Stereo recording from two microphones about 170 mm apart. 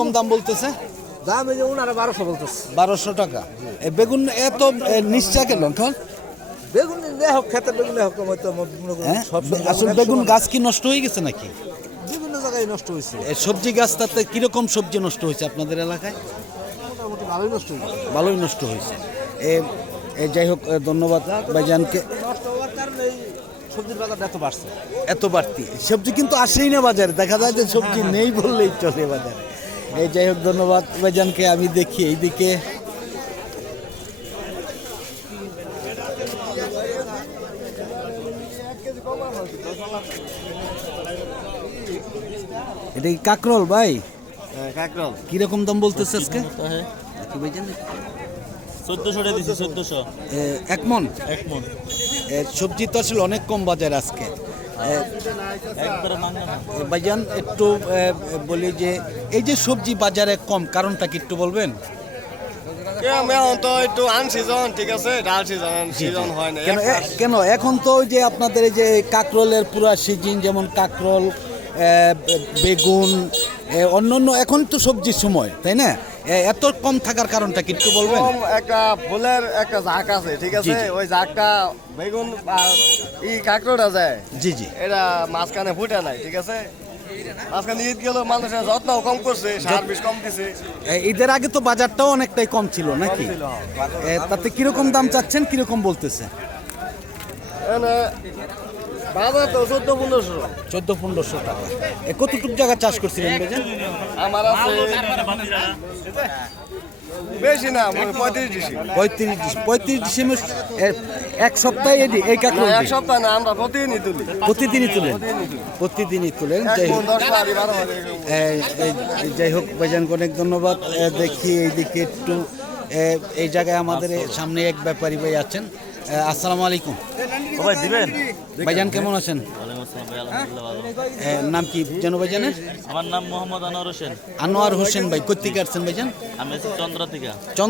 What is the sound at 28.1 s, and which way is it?
Speech, 30° left (ahead or behind).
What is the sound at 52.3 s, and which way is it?
Speech, centre (ahead or behind).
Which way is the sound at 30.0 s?
30° left (ahead or behind).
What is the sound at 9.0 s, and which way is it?
A man's voice, 20° left (ahead or behind).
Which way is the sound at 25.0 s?
5° left (ahead or behind).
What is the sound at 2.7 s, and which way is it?
Speech, centre (ahead or behind).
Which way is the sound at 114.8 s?
55° right (ahead or behind).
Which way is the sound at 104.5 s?
40° right (ahead or behind).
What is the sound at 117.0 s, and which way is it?
Speech, 20° left (ahead or behind).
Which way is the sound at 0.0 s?
Centre (ahead or behind).